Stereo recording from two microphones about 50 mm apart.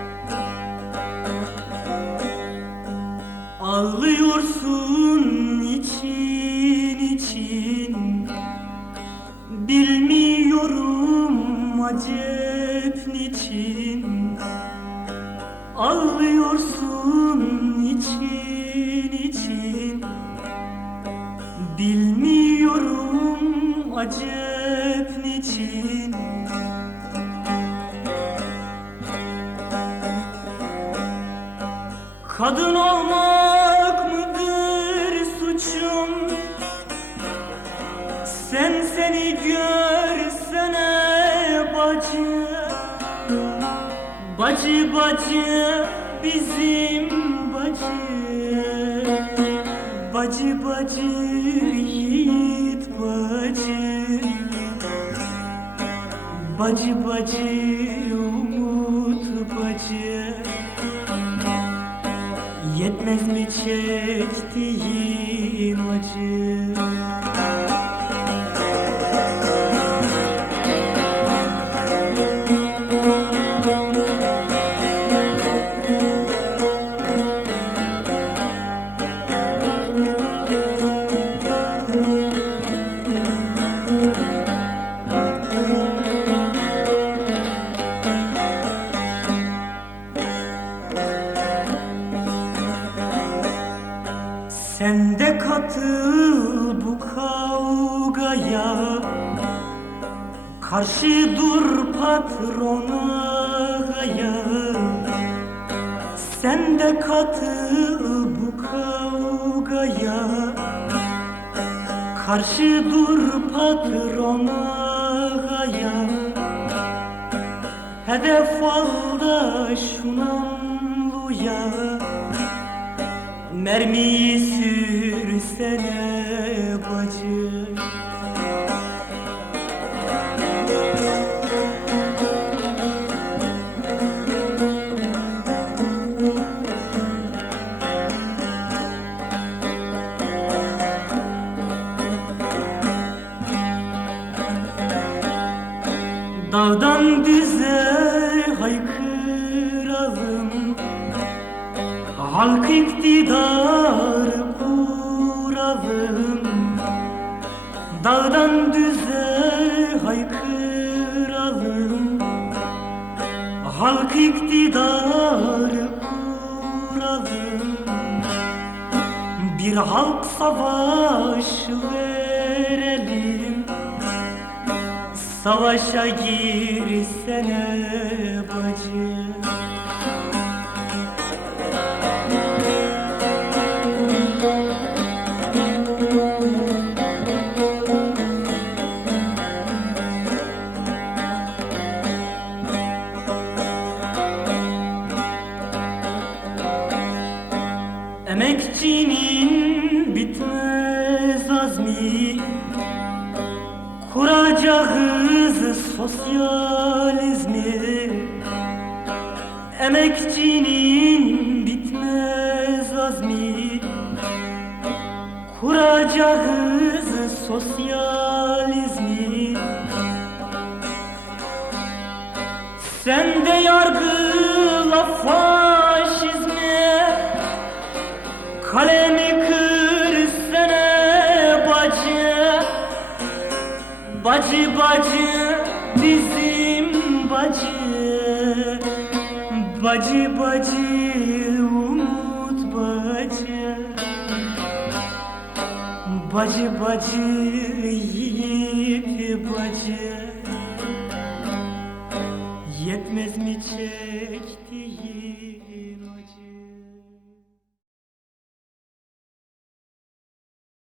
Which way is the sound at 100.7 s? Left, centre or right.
Right.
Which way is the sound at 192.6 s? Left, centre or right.
Right.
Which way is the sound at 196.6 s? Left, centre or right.
Right.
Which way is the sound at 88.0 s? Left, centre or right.
Right.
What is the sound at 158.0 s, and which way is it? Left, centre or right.
Music, right.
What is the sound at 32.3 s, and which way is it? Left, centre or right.
Music, right.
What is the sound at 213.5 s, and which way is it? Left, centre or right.
Music, right.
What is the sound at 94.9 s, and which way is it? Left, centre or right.
Music, right.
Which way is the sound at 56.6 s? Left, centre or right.
Right.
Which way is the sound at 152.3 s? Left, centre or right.
Right.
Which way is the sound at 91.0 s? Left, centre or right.
Right.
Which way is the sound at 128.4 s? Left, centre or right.
Right.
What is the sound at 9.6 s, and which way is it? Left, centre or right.
Music, right.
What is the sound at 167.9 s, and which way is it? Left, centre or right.
Music, right.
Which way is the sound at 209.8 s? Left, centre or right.
Right.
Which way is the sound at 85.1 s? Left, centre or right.
Right.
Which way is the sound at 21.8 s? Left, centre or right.
Right.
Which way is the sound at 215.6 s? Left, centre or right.
Right.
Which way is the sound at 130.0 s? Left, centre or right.
Right.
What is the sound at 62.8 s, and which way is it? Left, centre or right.
Music, right.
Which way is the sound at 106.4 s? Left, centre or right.
Right.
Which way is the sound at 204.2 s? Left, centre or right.
Right.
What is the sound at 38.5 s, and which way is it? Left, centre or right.
Music, right.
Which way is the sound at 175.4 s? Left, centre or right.
Right.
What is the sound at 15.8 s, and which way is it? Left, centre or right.
Music, right.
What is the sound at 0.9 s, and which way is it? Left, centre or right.
Music, right.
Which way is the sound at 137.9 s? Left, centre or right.
Right.